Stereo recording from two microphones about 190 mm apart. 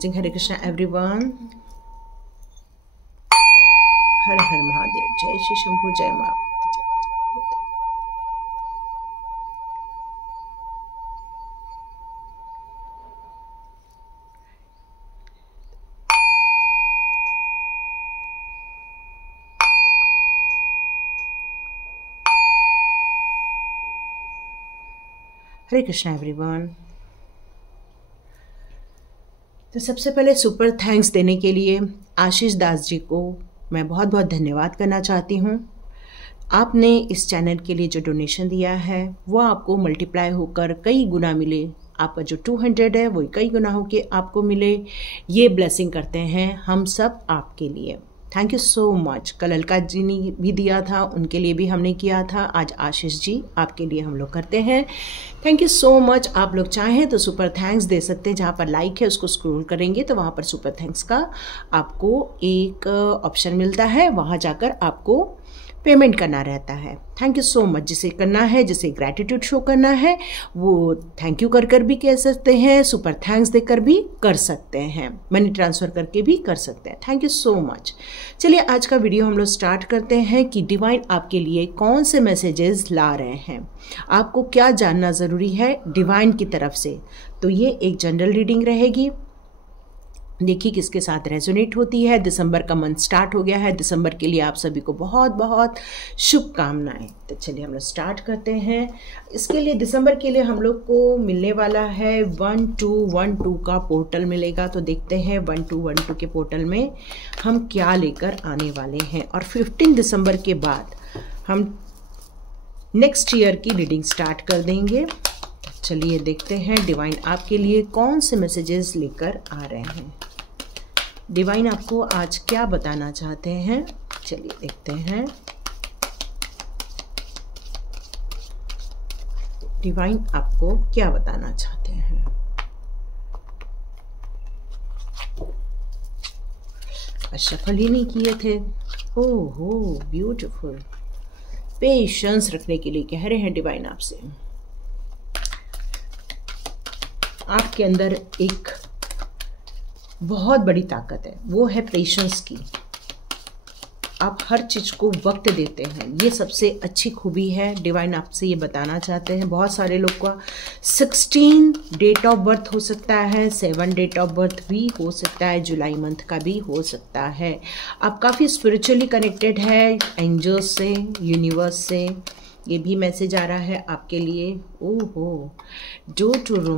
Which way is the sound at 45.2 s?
40° right (ahead or behind).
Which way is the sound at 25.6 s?
55° right (ahead or behind).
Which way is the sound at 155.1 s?
25° right (ahead or behind).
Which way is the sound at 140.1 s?
60° right (ahead or behind).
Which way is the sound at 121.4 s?
65° right (ahead or behind).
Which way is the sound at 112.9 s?
60° right (ahead or behind).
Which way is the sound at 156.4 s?
60° right (ahead or behind).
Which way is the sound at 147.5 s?
65° right (ahead or behind).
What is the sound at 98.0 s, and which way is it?
Speech, 55° right (ahead or behind).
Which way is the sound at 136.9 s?
60° right (ahead or behind).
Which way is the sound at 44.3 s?
60° right (ahead or behind).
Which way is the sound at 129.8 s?
55° right (ahead or behind).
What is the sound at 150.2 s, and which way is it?
Speech, 65° right (ahead or behind).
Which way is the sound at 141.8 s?
50° right (ahead or behind).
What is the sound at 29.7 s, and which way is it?
Speech, 60° right (ahead or behind).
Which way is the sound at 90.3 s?
55° right (ahead or behind).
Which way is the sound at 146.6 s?
25° right (ahead or behind).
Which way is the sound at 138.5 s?
65° right (ahead or behind).